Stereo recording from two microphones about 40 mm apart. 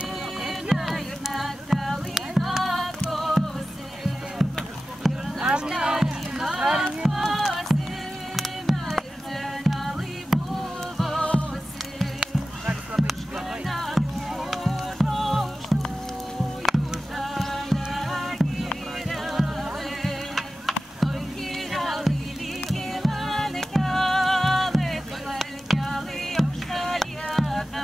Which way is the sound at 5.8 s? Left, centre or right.
Centre.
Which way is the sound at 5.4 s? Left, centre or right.
Right.